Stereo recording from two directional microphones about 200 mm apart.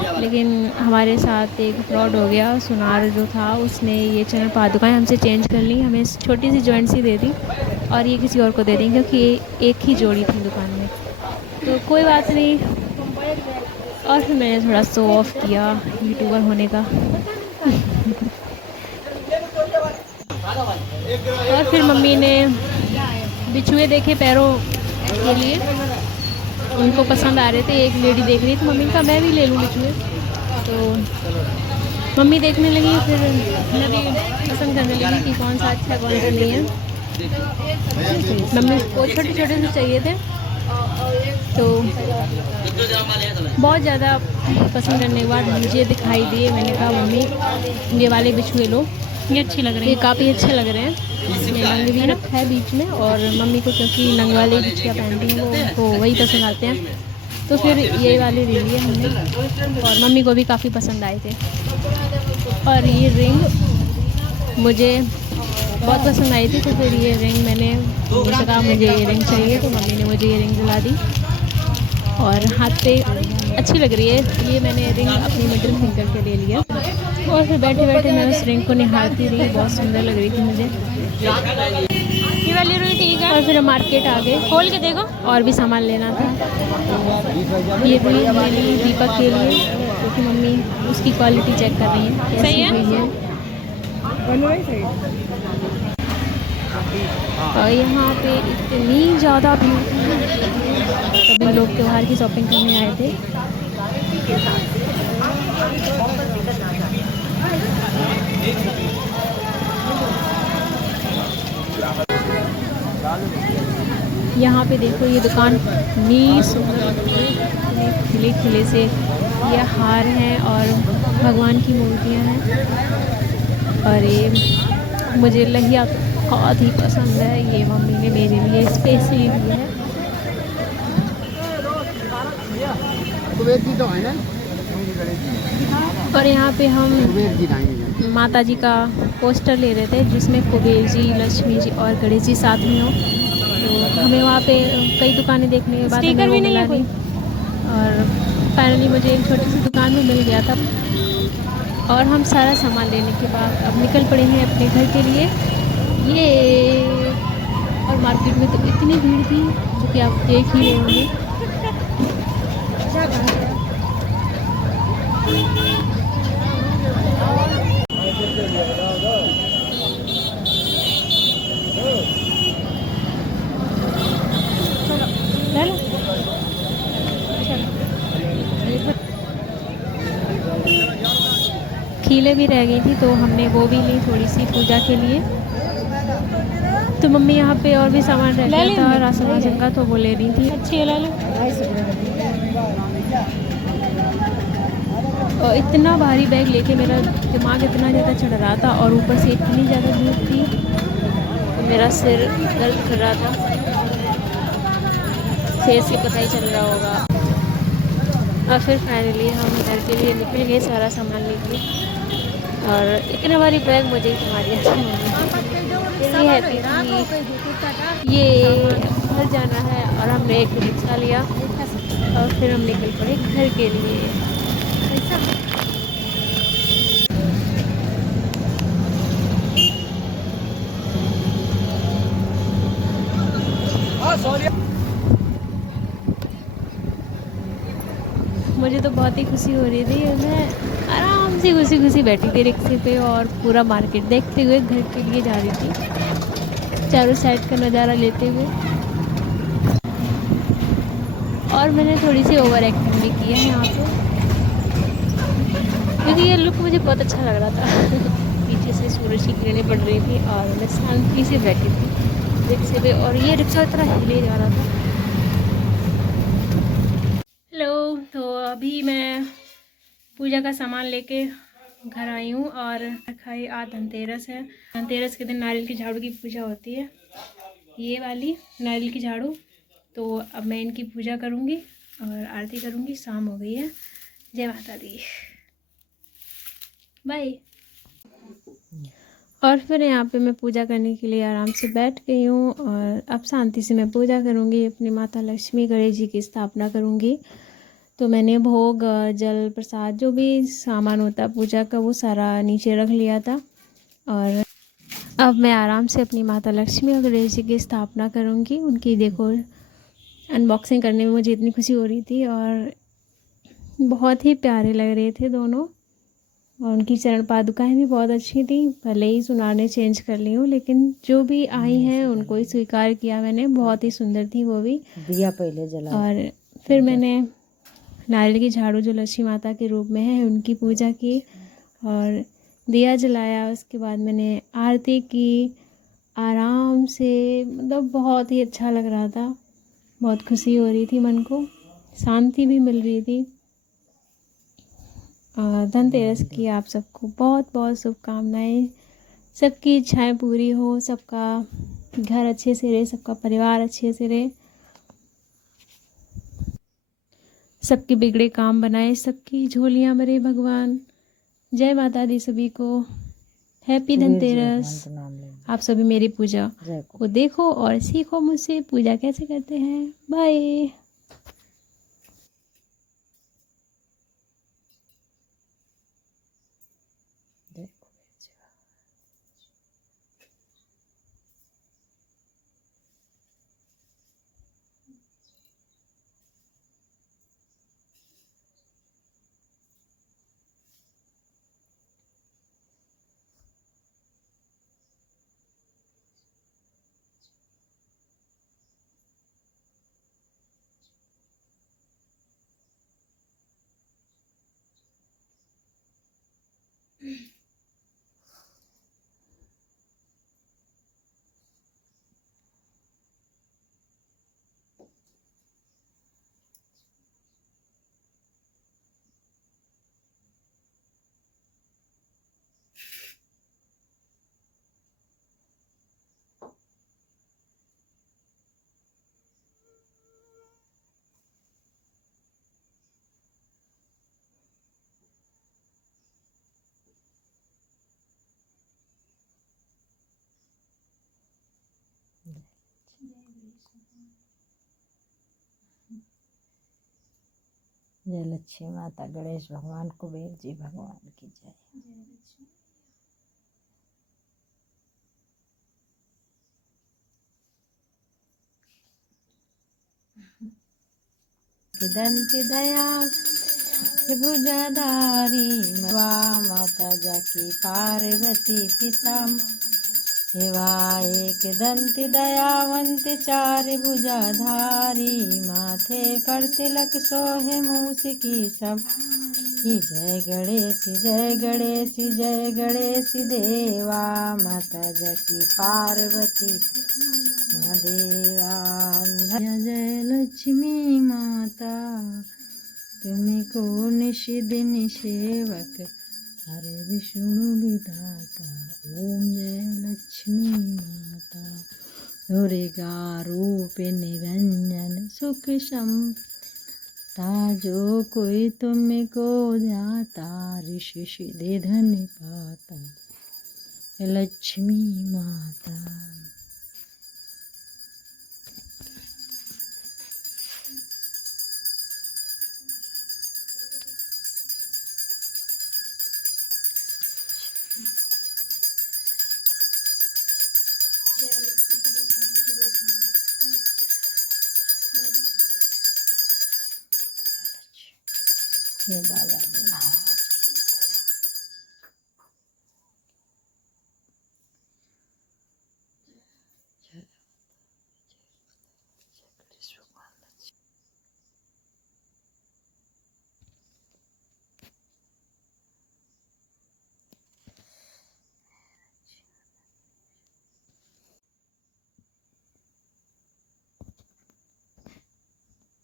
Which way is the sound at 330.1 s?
35° left (ahead or behind).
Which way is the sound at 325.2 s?
10° right (ahead or behind).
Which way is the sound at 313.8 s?
40° left (ahead or behind).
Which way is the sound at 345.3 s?
25° left (ahead or behind).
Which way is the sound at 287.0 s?
5° right (ahead or behind).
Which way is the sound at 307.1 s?
50° left (ahead or behind).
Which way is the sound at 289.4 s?
45° left (ahead or behind).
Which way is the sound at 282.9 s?
Centre (ahead or behind).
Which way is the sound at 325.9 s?
30° left (ahead or behind).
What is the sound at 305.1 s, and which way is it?
A woman's voice, 55° left (ahead or behind).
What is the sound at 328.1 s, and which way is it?
Speech, 45° left (ahead or behind).